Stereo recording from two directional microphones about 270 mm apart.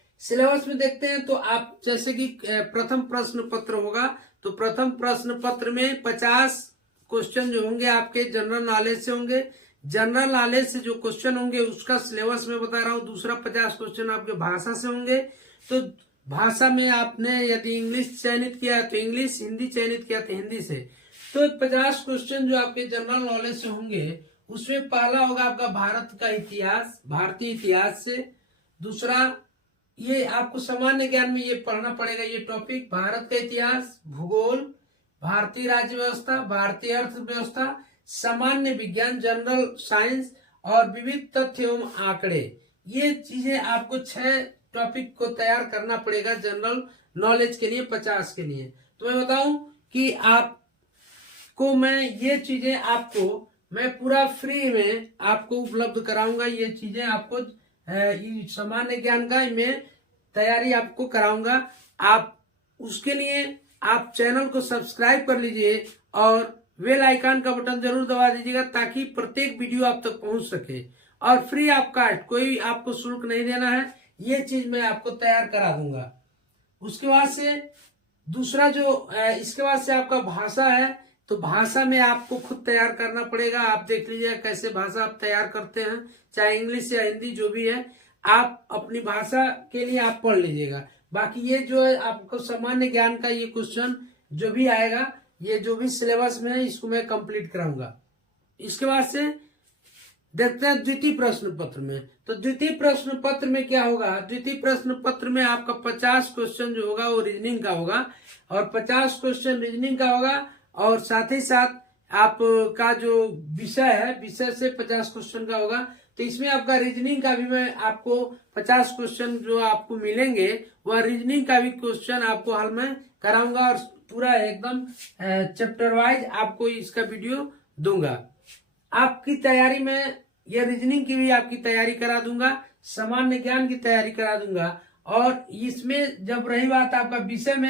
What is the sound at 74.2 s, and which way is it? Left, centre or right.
Speech, centre.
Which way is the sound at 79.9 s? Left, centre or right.
Centre.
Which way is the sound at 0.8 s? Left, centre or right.
Centre.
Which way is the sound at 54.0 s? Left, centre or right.
Centre.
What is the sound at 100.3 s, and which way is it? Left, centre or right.
Speech, centre.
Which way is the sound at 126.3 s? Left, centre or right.
Centre.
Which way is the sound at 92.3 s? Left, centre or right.
Centre.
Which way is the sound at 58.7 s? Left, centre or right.
Centre.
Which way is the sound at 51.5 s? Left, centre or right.
Centre.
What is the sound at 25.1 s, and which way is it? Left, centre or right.
Speech, centre.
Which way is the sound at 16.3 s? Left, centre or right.
Centre.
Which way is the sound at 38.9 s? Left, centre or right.
Centre.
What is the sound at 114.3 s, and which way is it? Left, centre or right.
Speech, centre.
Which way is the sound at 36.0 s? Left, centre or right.
Centre.